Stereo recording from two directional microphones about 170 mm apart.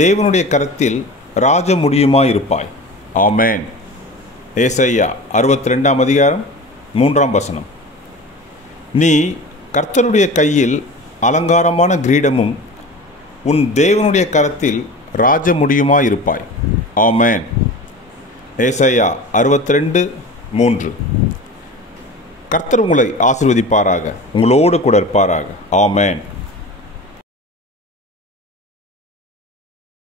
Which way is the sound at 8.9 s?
45° left (ahead or behind).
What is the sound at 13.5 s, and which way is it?
A man's voice, 40° left (ahead or behind).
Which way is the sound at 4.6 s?
45° left (ahead or behind).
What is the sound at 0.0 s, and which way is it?
A man's voice, 40° left (ahead or behind).